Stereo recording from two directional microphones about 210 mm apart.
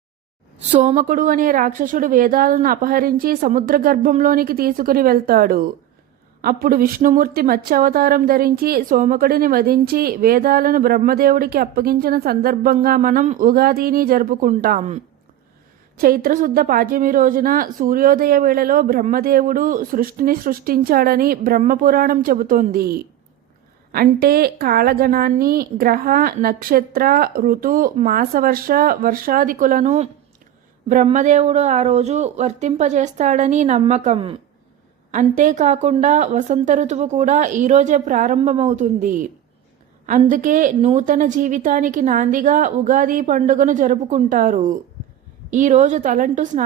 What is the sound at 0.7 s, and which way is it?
A woman's voice, 35° right (ahead or behind).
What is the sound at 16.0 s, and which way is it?
A woman's voice, 45° right (ahead or behind).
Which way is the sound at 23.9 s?
45° right (ahead or behind).